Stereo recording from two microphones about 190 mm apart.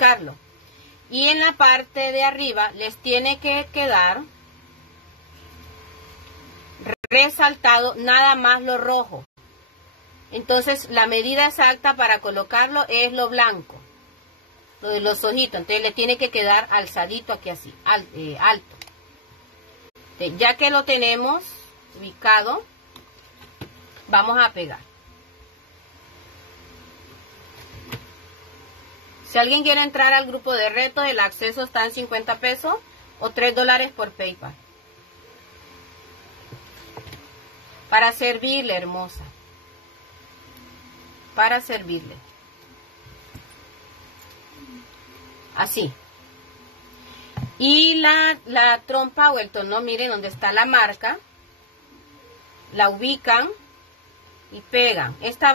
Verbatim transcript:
buscarlo. Y en la parte de arriba les tiene que quedar resaltado nada más lo rojo. Entonces la medida exacta para colocarlo es lo blanco, lo de los ojitos. Entonces le tiene que quedar alzadito aquí así, al, eh, alto. Entonces, ya que lo tenemos ubicado, vamos a pegar. Si alguien quiere entrar al grupo de reto, el acceso está en cincuenta pesos o tres dólares por PayPal. Para servirle, hermosa. Para servirle. Así. Y la, la trompa o el tono, miren donde está la marca. La ubican y pegan. Esta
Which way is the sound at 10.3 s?
40° left (ahead or behind).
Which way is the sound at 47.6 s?
30° left (ahead or behind).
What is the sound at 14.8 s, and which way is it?
A woman's voice, 40° left (ahead or behind).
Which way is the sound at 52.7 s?
35° left (ahead or behind).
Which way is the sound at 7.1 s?
40° left (ahead or behind).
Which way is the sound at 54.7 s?
35° left (ahead or behind).